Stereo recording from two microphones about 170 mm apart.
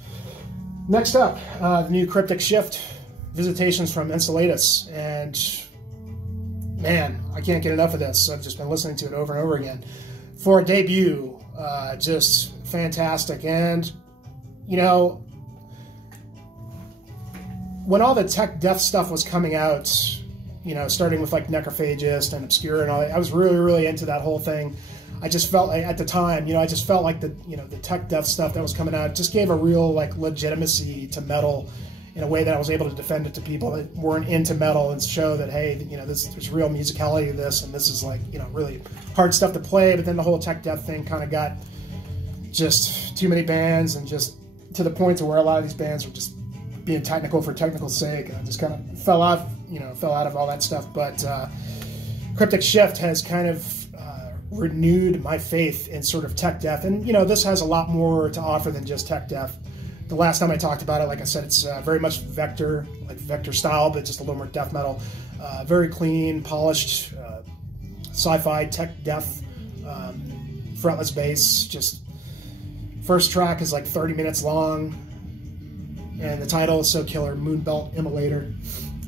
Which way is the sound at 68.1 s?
20° right (ahead or behind).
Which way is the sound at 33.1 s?
20° right (ahead or behind).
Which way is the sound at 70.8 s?
20° right (ahead or behind).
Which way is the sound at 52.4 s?
20° right (ahead or behind).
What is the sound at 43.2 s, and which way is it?
Speech, 20° right (ahead or behind).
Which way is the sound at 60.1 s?
20° right (ahead or behind).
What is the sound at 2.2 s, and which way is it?
Speech, 20° right (ahead or behind).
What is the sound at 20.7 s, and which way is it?
Speech, 20° right (ahead or behind).